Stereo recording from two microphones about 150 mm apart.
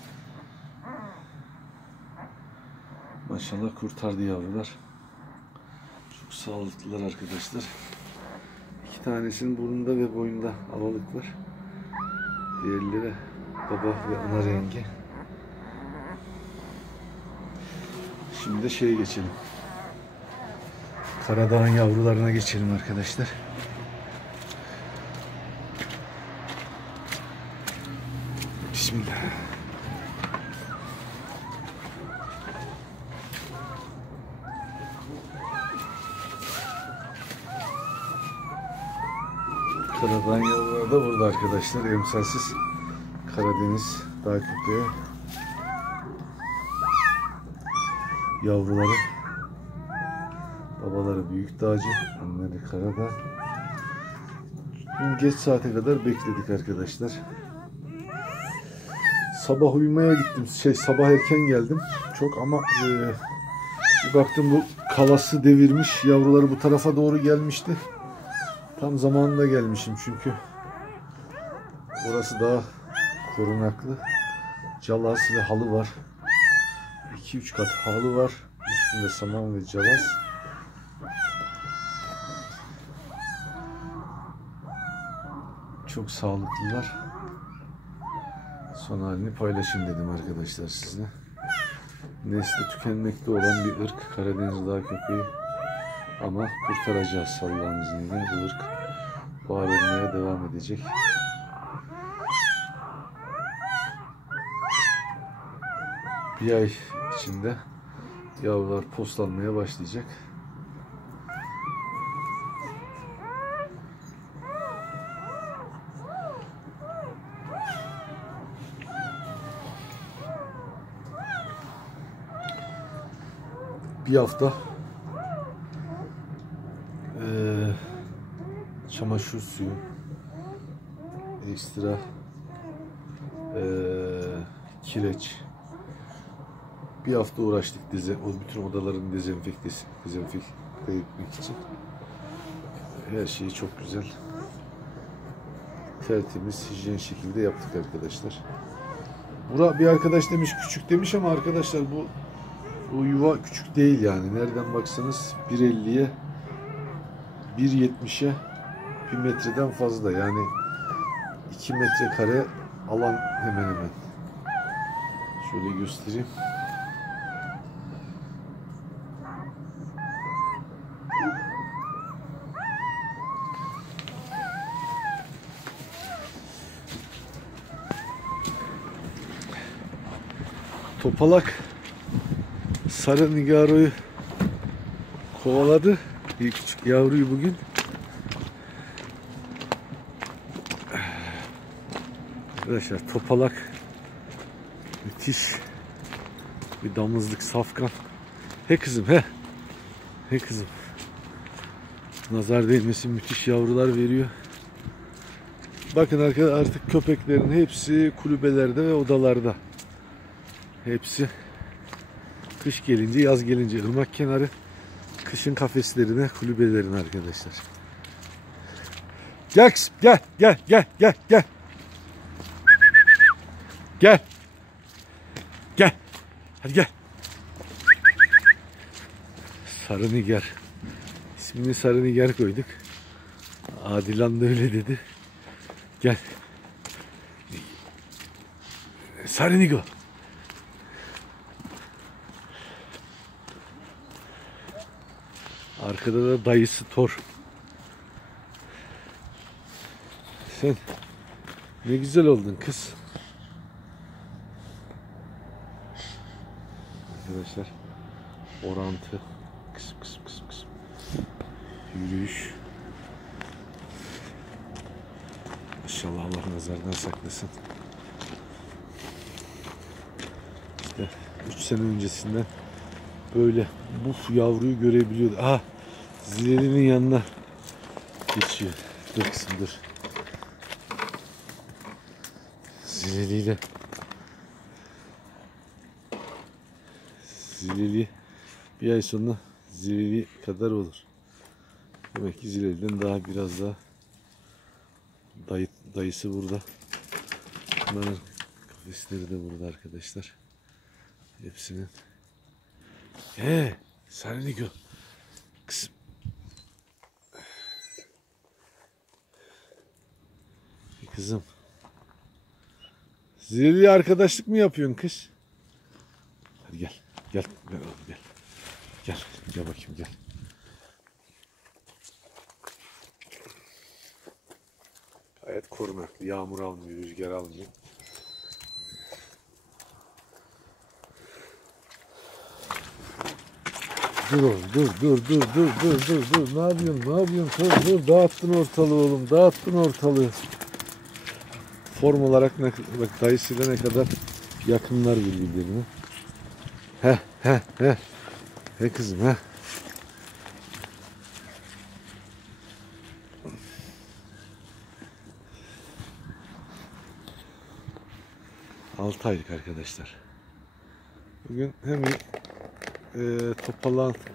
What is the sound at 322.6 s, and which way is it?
Dog, centre (ahead or behind).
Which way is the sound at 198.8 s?
Centre (ahead or behind).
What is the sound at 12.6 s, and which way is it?
Speech, 10° left (ahead or behind).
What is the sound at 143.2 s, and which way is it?
Speech, 10° left (ahead or behind).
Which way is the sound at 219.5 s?
20° left (ahead or behind).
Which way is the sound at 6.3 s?
Centre (ahead or behind).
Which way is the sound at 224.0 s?
10° left (ahead or behind).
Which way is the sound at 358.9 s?
Centre (ahead or behind).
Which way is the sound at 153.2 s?
5° right (ahead or behind).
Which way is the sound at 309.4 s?
Centre (ahead or behind).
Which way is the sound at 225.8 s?
15° left (ahead or behind).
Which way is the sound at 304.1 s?
Centre (ahead or behind).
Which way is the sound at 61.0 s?
Centre (ahead or behind).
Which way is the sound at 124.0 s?
25° left (ahead or behind).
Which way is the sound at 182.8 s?
Centre (ahead or behind).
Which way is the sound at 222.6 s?
10° left (ahead or behind).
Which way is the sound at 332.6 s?
Centre (ahead or behind).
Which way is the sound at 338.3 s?
Centre (ahead or behind).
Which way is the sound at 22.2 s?
Centre (ahead or behind).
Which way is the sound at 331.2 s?
20° right (ahead or behind).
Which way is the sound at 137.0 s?
25° left (ahead or behind).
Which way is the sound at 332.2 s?
25° right (ahead or behind).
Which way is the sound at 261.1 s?
Centre (ahead or behind).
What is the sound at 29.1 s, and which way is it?
Speech, 20° left (ahead or behind).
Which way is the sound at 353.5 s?
Centre (ahead or behind).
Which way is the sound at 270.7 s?
Centre (ahead or behind).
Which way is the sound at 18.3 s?
Centre (ahead or behind).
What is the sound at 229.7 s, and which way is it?
Speech, 10° left (ahead or behind).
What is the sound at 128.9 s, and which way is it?
Speech, 15° left (ahead or behind).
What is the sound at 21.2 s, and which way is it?
Speech, 20° left (ahead or behind).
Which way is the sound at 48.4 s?
Centre (ahead or behind).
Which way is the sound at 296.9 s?
65° left (ahead or behind).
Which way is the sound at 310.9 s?
Centre (ahead or behind).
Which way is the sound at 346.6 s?
5° right (ahead or behind).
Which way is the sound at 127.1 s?
10° left (ahead or behind).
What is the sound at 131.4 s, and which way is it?
Speech, 30° left (ahead or behind).